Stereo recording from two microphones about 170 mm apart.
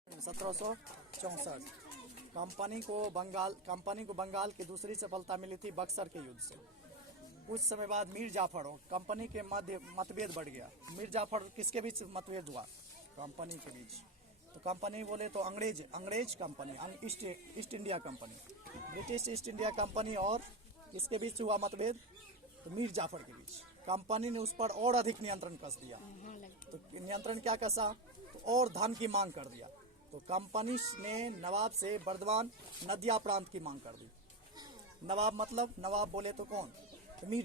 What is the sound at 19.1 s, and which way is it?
Speech, 40° right (ahead or behind).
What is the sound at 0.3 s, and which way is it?
Speech, 40° right (ahead or behind).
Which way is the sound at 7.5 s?
40° right (ahead or behind).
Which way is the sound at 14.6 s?
40° right (ahead or behind).